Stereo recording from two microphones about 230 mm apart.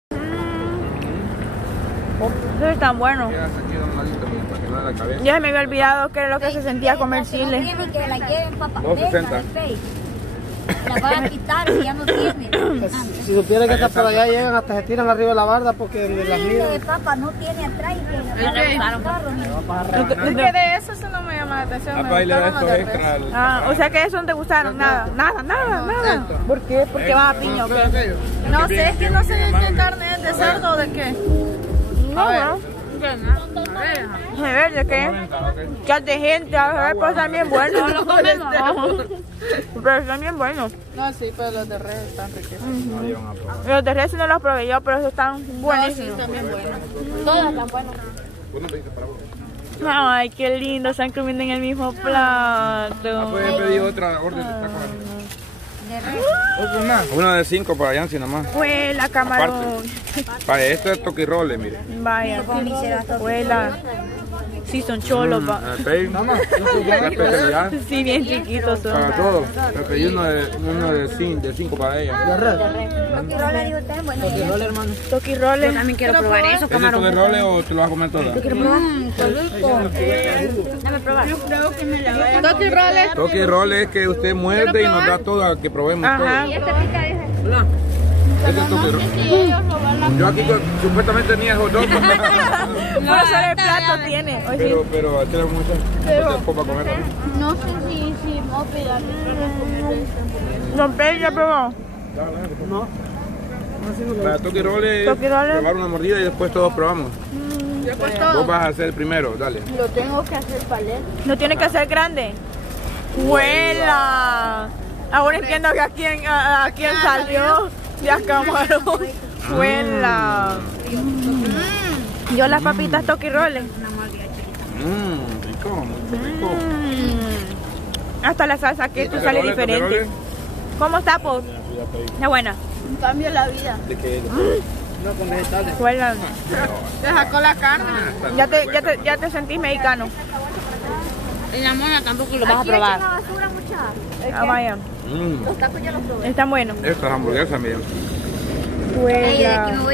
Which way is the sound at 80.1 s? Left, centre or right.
Right.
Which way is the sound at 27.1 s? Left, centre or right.
Centre.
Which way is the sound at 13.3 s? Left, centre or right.
Centre.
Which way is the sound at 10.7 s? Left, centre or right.
Centre.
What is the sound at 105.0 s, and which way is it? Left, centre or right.
Speech, centre.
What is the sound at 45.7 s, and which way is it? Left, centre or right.
Speech, right.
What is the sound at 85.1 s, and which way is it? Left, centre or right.
Speech, centre.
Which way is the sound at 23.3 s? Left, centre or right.
Centre.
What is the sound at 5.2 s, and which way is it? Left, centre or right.
Speech, centre.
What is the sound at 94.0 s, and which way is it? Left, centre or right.
Speech, centre.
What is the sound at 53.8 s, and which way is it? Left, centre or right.
Speech, right.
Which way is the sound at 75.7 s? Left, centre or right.
Left.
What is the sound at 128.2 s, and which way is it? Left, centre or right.
Speech, centre.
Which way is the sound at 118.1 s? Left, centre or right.
Centre.